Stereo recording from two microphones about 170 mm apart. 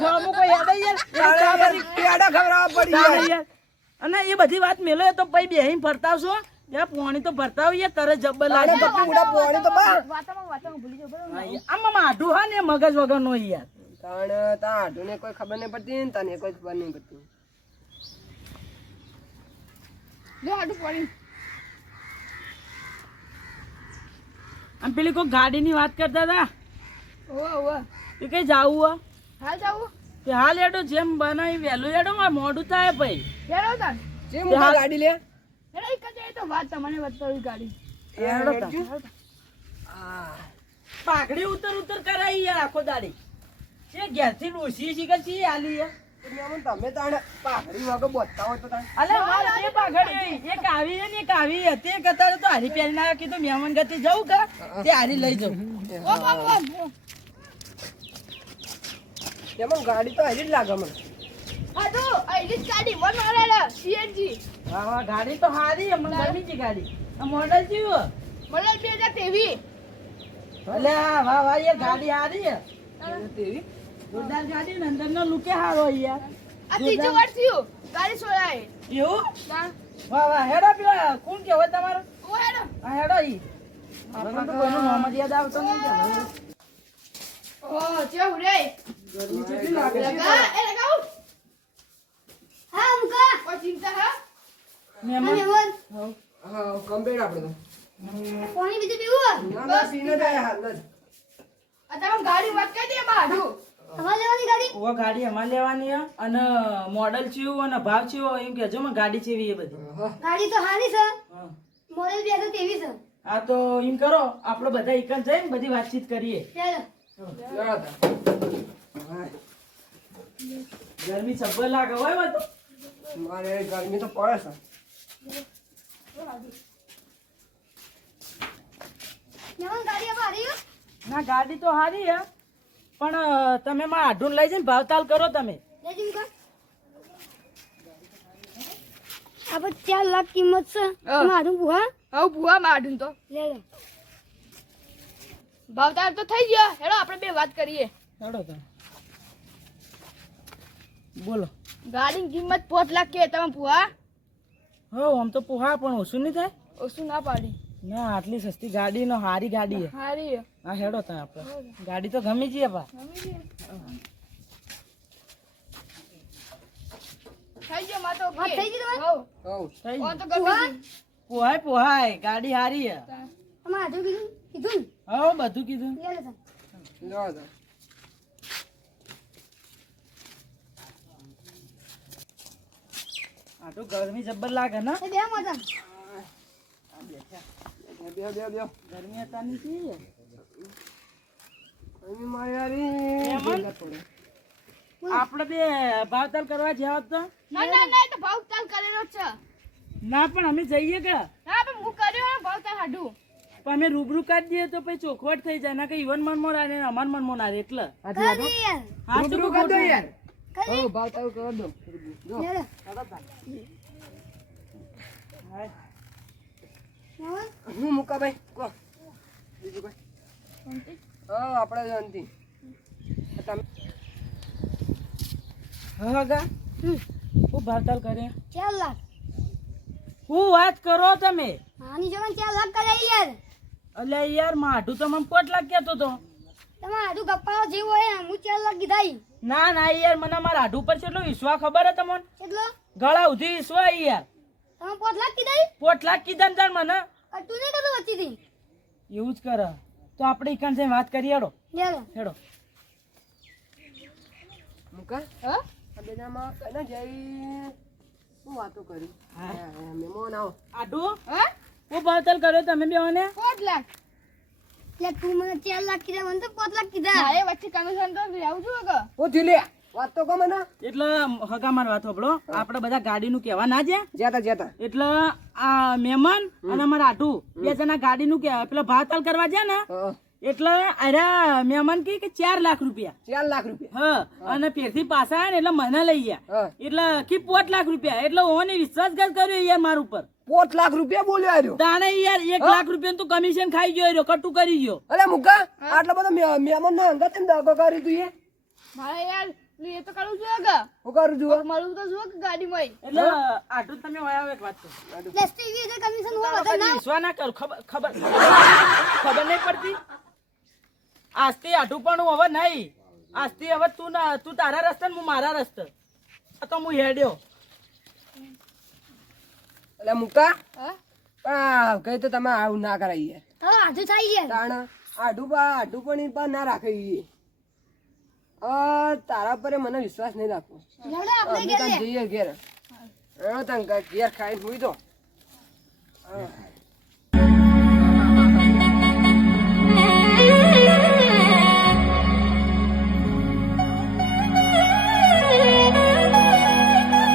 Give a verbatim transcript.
અમુક યાદ યાર પેડા ખવડાવવા પડી યાર. અને એ બધી વાત મેલો તો પછી બેહીને ફરતાવશો યાર. પાણી તો ભરતા હોય તારે જબ્બર લાગે પાણી તો બહાર વાતામાં વાતામાં ભૂલી જાવ. આમાં માઢું હા ને મગજ વગર નો યાર. તાણ તા આઢું ને કોઈ ખબર નહીં પડતી ને તને કોઈ ખબર નહીં પડતી. લે આઢું પાણી. આમ પેલી કોઈ ગાડી ની વાત કરતા હતા. ઓવા ઓવા એ કઈ જાવું હાલ જાવું તે હાલ એડો જેમ બનાવી વેલું એડો માં મોડું થાય ભાઈ. એડો તા જેમ ગાડી લે એડો એક જ તો વાત તમને બતાવી ગાડી એડો તા. આ પાઘડી ઉતર ઉતર કરાઈ યાર આખો દાડી છે ઘેર થી ડોસી છે કે છે આલી યાર. તમે તાણે પાઘડી વગર બોલતા હોય તો તાણે અલે માર બે પાઘડી એક આવી ને એક આવી હતી કતાર તો હારી પહેરી ના કીધું મહેમાન ગતિ જવું કે તે હારી લઈ જાઉં. ઓ બાબા એમાં ગાડી તો હારી જ લાગે મને. આડો આઈલી ગાડી વન વાળા સીએનજી. હા હા ગાડી તો હારી મને ગમી છે ગાડી. આ મોડલ કયું મોડલ બે હજાર ત્રેવીસ. અલે વાહ વાહ એ ગાડી હારી છે ત્રેવીસ. જોરદાર ગાડી ને અંદર નો લુકે હારો યાર. આ ત્રીજો વર્ષ થયું ગાડી છોડાય એવું. વાહ વાહ હેડો પેલા કોણ કે હોય તમારો ઓ હેડો આ હેડો ઈ આપણે તો કોઈનો નામ જ યાદ આવતો નથી. ઓ ચેવ રે ગરમી કેટલી લાગે છે. લગા એ લગાઉ હા મુકા કો ચિંતા હા મેમન હા હા કમ્પ્લીટ આપણે તો પાણી બીજું પીવું ના ના પીને જાય હાલ જ. આ તમે ગાડી વાત કરી દે બાડુ અમાર લેવાની ગાડી ઓ ગાડી અમાર લેવાની અને મોડલ ચીવું અને ભાવ ચીવો એમ કેજો મને ગાડી ચેવી એ બધી. ગાડી તો હારી છે મોડલ બે હજાર ત્રેવીસ છે. આ તો એમ કરો આપણે બધા એકન જઈને બધી વાતચીત કરીએ. ચાલો ગરમી સબ્બર લાગે હોય તો મારે ગરમી તો પડે છે. ગાડી હારી ના ગાડી તો હારી હે પણ તમે માં આઢું લઈ જઈને ભાવતાલ કરો તમે. આપણે ચાર લાખ કિંમત છે મારું ભુવા. હા ભુવા માઢું તો લે લે ભાવતાલ તો થઈ ગયો. હેડો આપણે બે વાત કરીએ. હેડો તો બોલો. ગાડીની કિંમત પાંચ લાખ કે તમે ભુવા. હો આમ તો પુહા પણ ઓછું નહીં થાય. ઓછું ના પાડી ના આટલી સસ્તી ગાડી નો હારી ગાડી હારી. હા હેડો તા આપણે ગાડી તો ગમી જઈએ બા. થઈ ગયો માં તો થઈ ગયું હો હો થઈ ગયું તો ગમી પોહાય પોહાય ગાડી હારી હે. અમાર આધું કીધું કીધું હો બધું કીધું લે લે લો લો આ તો ગરમી જબર લાગે ને બે મજા બેઠા બે બે બે ગરમી અતાની છે અહીં માયારી આપણે બે ભાવતાલ કરવા જાવ તો ના ના ના તો ભાવતાલ કરેલો છે ના પણ અમે જઈએ કે ના પણ હું કર્યો ને ભાવતાલ હાડું પણ અમે રૂબરૂ કાઢ દઈએ તો પછી ચોખવટ થઈ જાય ના કે ઈવન મન મોર આને અમાર મન મોર આરે એટલે હા રૂબરૂ કાઢ દો યાર ઓ ભાવતાલ કર દો જો હાય હું મુકા ભાઈ કો બીજું કોઈ શાંતિ હા આપણે શાંતિ તમે હા ગા હું ભાવતાલ કરે ચાર લાખ હું વાત કરો તમે આની જોન ચાર લાખ કરે યાર અલે યાર માઢું તો મને પાંચ લાખ કહેતો તો તમે આડું ગપ્પા જેવો હે હું ચાર લાખ કીધાઈ ના ના યાર મને મારા આડું પર કેટલો વિશ્વાસ ખબર હે તમને કેટલો ગળા ઉધી વિશ્વાસ યાર તમે પાંચ લાખ કીધાઈ પાંચ લાખ કીધા ને તાર મને તું ને કદો વચ્ચી દી એવું જ કરે તો આપણે ઈકણ જઈને વાત કરી હેડો હેડો હેડો મુકા હા બેનામાં કને જઈ હું વાતો કરી હા મેમોન આવો આડુ હા હું ભાવતાલ કર્યો તમે બેઓને પાંચ લાખ લે તું મને ચાર લાખ કીધા મને તો પાંચ લાખ કીધા હા એ વચ્ચે કમિશન તો આવું છું કે ઓ જીલે વાત તો કો મને એટલે હગા માર વાત હોબળો આપણે બધા ગાડીનું કહેવા ના જે જાતા જાતા એટલે આ મહેમાન અને અમાર આડુ બે જણા ગાડીનું કે પેલા ભાવતાલ કરવા જાય ને એટલે અરે મહેમાન કે કે ચાર લાખ રૂપિયા ચાર લાખ રૂપિયા હા અને ફેરથી પાછા આયા ને એટલે મને લઈ ગયા એટલે કે પાંચ લાખ રૂપિયા એટલે ઓને વિશ્વાસઘાત કર્યો યાર માર ઉપર પાંચ લાખ રૂપિયા બોલ્યો આર્યો તાણે યાર એક લાખ રૂપિયા તું કમિશન ખાઈ ગયો આર્યો કટુ કરી ગયો અરે મુકા આટલો બધો મહેમાન નો અંગત એમ દાગો કરી તું એ ભાઈ યાર એ તો કરું છું કે હું કરું છું મારું તો જો કે ગાડી માં એટલે આટલું તમે આયા એક વાત કરો જસ્ટી વી જે કમિશન હો બધા ના વિશ્વાસ ના કર ખબર ખબર ખબર નહીં પડતી આજથી આટું પણ હવે નહીં આજથી હવે તું ના તું તારા રસ્તે હું મારા રસ્તે તો હું હેડ્યો એટલે મુકા હા કઈ તો તમે આવું ના કરાઈએ હા આડું થઈ ગયા તાણ આડું પા આડું પણ પા ના રાખીએ આ તારા પર મને વિશ્વાસ નહીં રાખવો આપણે કામ જઈએ ઘેર હા તંગ ઘેર ખાઈ હુઈ દો હા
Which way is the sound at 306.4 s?
10° right (ahead or behind).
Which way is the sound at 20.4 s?
20° left (ahead or behind).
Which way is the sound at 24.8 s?
Centre (ahead or behind).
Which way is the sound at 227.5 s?
5° left (ahead or behind).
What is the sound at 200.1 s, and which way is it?
Speech, 50° left (ahead or behind).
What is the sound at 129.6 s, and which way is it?
Speech, 5° right (ahead or behind).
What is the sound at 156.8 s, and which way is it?
A woman's voice, 5° right (ahead or behind).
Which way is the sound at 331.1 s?
30° left (ahead or behind).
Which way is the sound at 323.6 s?
70° left (ahead or behind).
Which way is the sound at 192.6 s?
35° left (ahead or behind).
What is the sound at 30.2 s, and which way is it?
A woman's voice, 5° left (ahead or behind).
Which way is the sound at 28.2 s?
5° left (ahead or behind).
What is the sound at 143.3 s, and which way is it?
Speech, 10° left (ahead or behind).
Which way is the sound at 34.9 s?
25° left (ahead or behind).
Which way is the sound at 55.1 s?
25° left (ahead or behind).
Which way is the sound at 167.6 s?
15° left (ahead or behind).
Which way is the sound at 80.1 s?
20° right (ahead or behind).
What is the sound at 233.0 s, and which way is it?
A child's voice, 15° right (ahead or behind).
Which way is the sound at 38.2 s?
5° left (ahead or behind).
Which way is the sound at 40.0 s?
10° left (ahead or behind).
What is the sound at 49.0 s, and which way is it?
A woman's voice, 15° left (ahead or behind).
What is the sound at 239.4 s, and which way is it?
Speech, 20° left (ahead or behind).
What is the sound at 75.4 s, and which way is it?
A woman's voice, 10° right (ahead or behind).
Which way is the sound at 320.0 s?
Centre (ahead or behind).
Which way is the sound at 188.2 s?
20° left (ahead or behind).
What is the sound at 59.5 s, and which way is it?
Speech, 5° left (ahead or behind).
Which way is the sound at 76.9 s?
40° left (ahead or behind).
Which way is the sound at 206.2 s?
30° left (ahead or behind).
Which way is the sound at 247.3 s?
15° right (ahead or behind).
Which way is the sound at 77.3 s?
15° left (ahead or behind).